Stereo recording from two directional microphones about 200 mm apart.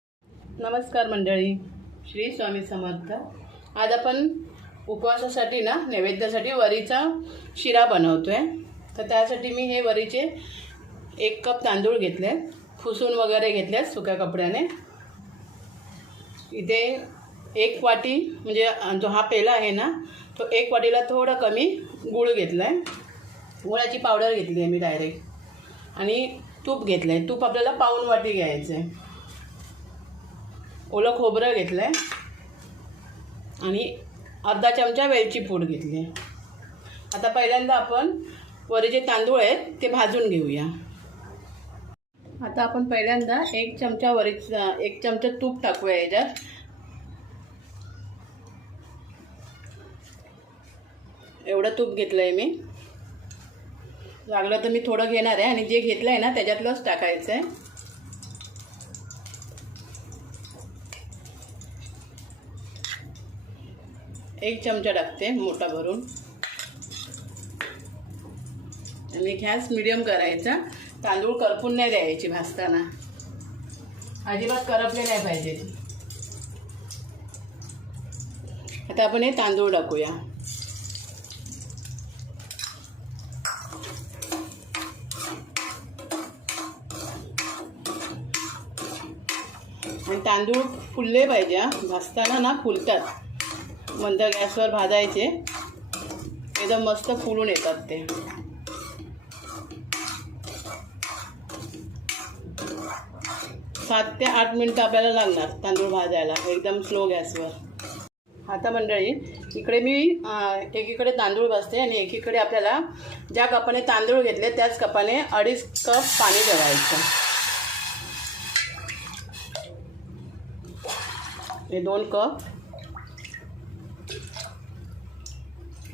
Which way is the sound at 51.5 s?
30° right (ahead or behind).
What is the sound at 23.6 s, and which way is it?
Speech, 20° right (ahead or behind).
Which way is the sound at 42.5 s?
45° right (ahead or behind).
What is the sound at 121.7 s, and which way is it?
A woman's voice, 10° right (ahead or behind).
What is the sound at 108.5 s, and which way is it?
A woman's voice, 10° right (ahead or behind).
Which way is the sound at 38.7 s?
30° right (ahead or behind).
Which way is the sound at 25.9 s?
25° right (ahead or behind).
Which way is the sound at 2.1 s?
35° right (ahead or behind).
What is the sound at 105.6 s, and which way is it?
Speech, 30° right (ahead or behind).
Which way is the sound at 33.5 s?
30° right (ahead or behind).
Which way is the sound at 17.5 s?
35° right (ahead or behind).